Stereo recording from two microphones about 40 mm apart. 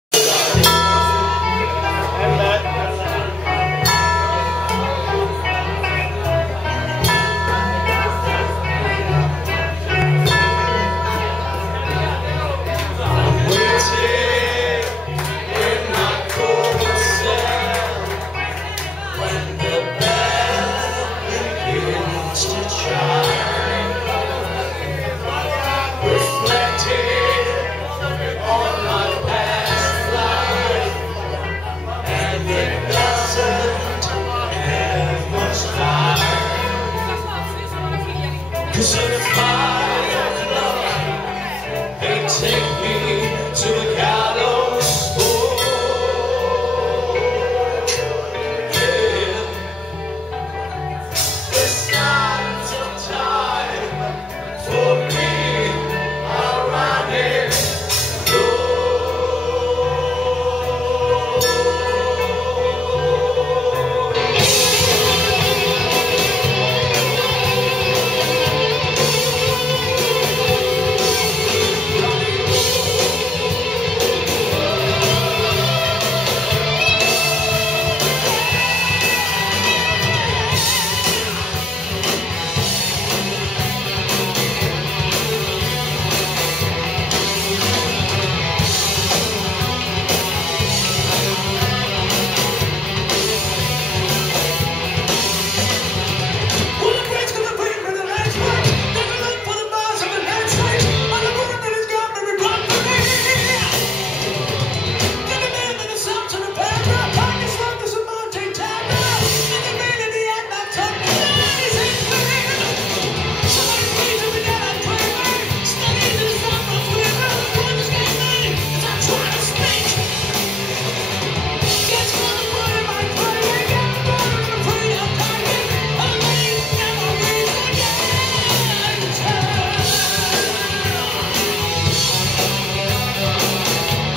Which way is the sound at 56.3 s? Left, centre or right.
Centre.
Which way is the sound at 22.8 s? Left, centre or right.
Centre.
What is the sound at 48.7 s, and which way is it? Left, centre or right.
Music, centre.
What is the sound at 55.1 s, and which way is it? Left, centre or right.
Music, right.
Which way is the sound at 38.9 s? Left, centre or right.
Right.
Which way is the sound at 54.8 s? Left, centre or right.
Centre.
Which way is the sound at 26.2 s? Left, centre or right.
Centre.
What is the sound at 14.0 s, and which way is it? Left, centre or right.
Music, centre.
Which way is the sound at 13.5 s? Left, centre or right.
Centre.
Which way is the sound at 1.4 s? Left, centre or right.
Centre.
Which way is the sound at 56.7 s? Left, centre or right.
Centre.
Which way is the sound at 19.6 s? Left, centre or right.
Right.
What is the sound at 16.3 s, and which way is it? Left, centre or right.
Music, right.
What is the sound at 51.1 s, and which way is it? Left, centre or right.
Music, centre.